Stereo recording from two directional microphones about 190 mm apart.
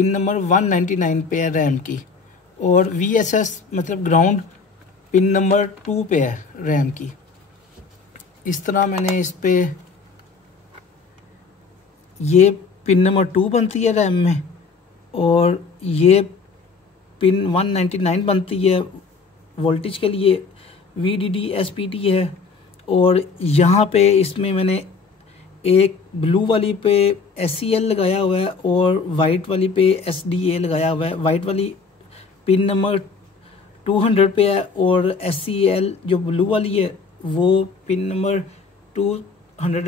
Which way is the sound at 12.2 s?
35° left (ahead or behind).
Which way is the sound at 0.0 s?
40° left (ahead or behind).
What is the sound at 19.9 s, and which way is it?
Speech, 30° left (ahead or behind).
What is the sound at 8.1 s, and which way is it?
Speech, 40° left (ahead or behind).